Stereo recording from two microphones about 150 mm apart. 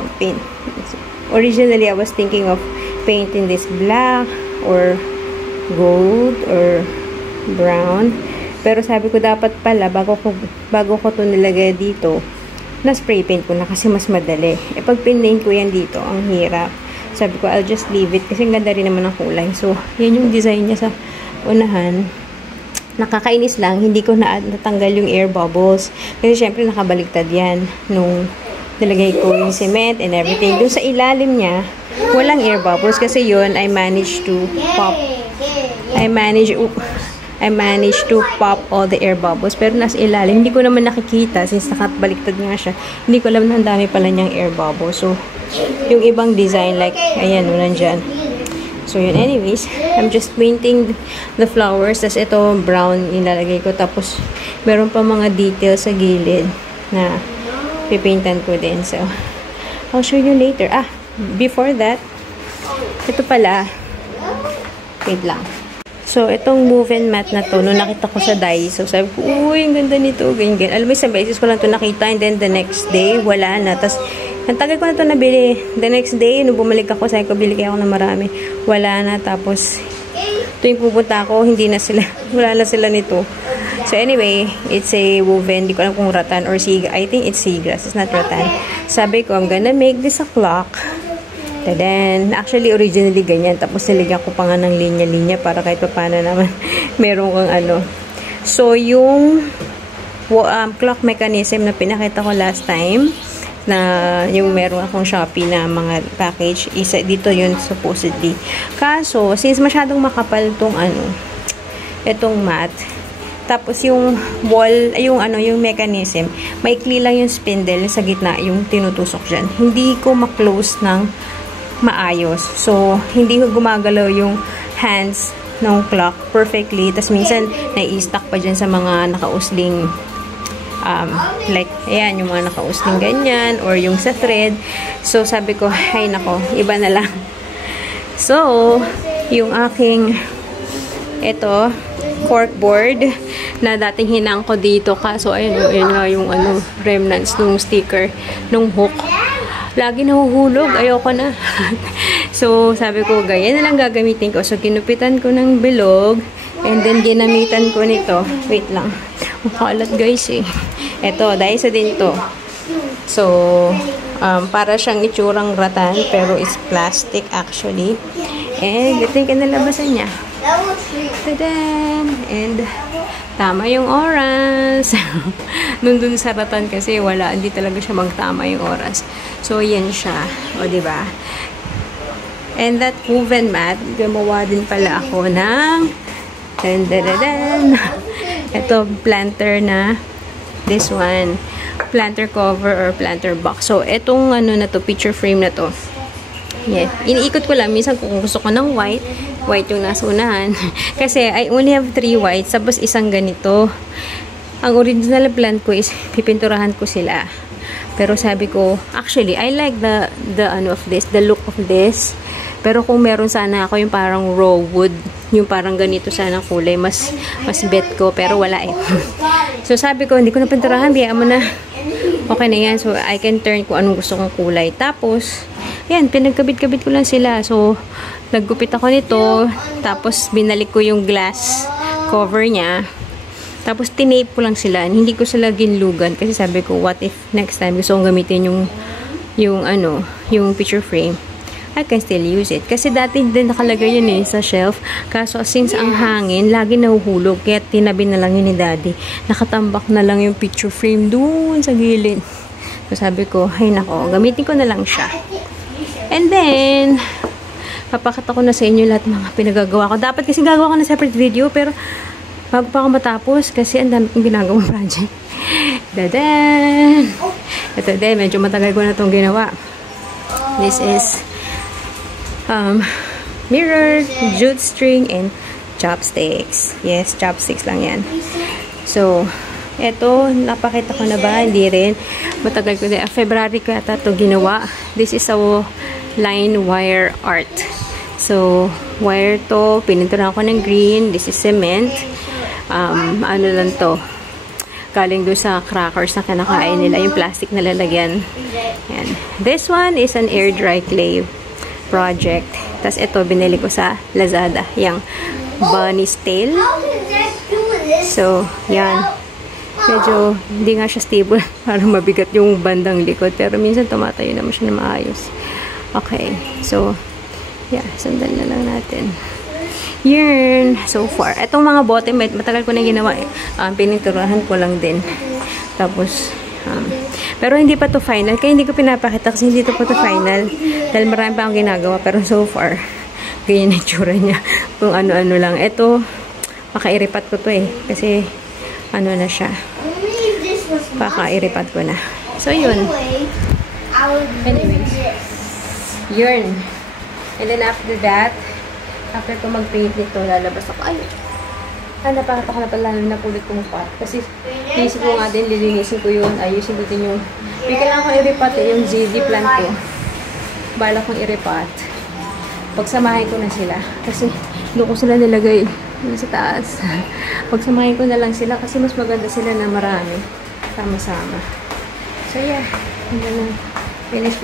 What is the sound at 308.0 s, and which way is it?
Speech, 15° right (ahead or behind).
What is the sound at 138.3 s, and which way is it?
A woman's voice, 10° right (ahead or behind).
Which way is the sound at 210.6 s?
10° right (ahead or behind).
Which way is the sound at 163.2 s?
5° left (ahead or behind).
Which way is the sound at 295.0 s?
10° right (ahead or behind).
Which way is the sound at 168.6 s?
15° right (ahead or behind).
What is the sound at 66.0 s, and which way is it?
A woman's voice, 15° right (ahead or behind).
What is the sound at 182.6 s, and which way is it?
Speech, centre (ahead or behind).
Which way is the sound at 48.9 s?
Centre (ahead or behind).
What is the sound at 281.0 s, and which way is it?
Speech, 5° right (ahead or behind).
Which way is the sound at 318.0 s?
20° right (ahead or behind).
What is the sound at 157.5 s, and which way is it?
A woman's voice, 10° right (ahead or behind).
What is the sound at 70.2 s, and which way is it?
Speech, 10° right (ahead or behind).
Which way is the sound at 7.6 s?
10° right (ahead or behind).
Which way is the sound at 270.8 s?
15° right (ahead or behind).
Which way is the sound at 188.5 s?
10° right (ahead or behind).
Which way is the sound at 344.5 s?
30° right (ahead or behind).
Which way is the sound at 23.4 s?
5° right (ahead or behind).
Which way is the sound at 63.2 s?
10° right (ahead or behind).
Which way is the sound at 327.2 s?
5° right (ahead or behind).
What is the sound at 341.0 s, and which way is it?
Speech, 10° right (ahead or behind).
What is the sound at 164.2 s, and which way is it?
Speech, centre (ahead or behind).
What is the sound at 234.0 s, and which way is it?
A woman's voice, 5° left (ahead or behind).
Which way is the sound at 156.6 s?
25° right (ahead or behind).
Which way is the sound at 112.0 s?
10° right (ahead or behind).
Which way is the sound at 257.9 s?
Centre (ahead or behind).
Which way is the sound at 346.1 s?
25° right (ahead or behind).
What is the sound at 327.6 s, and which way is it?
Speech, 5° right (ahead or behind).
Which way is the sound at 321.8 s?
5° right (ahead or behind).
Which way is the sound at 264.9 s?
25° right (ahead or behind).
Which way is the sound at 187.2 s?
15° right (ahead or behind).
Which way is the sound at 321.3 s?
15° right (ahead or behind).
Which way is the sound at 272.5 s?
10° right (ahead or behind).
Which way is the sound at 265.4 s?
10° right (ahead or behind).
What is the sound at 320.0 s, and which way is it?
Speech, 15° right (ahead or behind).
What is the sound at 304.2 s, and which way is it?
Speech, 10° right (ahead or behind).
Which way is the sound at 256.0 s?
Centre (ahead or behind).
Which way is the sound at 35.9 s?
5° right (ahead or behind).